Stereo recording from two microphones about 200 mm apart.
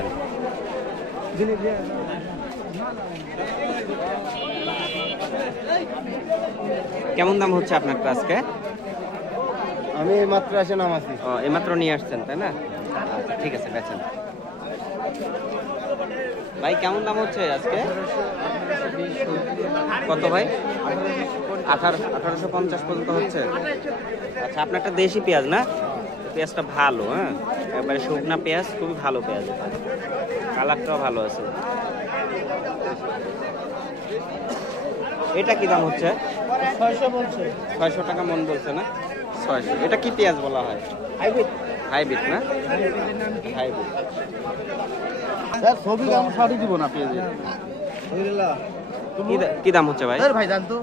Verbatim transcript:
কেমন দাম হচ্ছে আপনার আজকে? আমি মাত্র আসে নামাছি। ও এইমাত্র নিয়ে আসছেন তাই না? আচ্ছা ঠিক আছে বেচেন। ভাই কেমন দাম হচ্ছে আজকে? কত ভাই? আঠারো আঠারোশো পঞ্চাশ পর্যন্ত হচ্ছে। আচ্ছা আপনারটা দেশি পেঁয়াজ না? পেঁয়াজটা ভালো, হ্যাঁ একবারে শুকনা পেঁয়াজ, খুবই ভালো পেঁয়াজ, কালারটাও ভালো আছে। এটা কি দাম হচ্ছে? ছয়শো বলছে। ছয়শো টাকা মন বলছে না? ছয়শো। এটা কি পেঁয়াজ বলা হয়? হাইব্রিড। হাইব্রিড না? হাইব্রিড। স্যার ছবি কেমন শাড়ি দিব না পেঁয়াজের। কি দাম হচ্ছে ভাই? ভাই জান তো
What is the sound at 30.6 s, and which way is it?
A man's voice, 15° right (ahead or behind).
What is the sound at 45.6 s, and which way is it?
Speech, 15° right (ahead or behind).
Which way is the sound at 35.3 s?
5° right (ahead or behind).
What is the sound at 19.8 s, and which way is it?
Speech, centre (ahead or behind).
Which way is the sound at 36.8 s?
5° right (ahead or behind).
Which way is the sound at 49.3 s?
Centre (ahead or behind).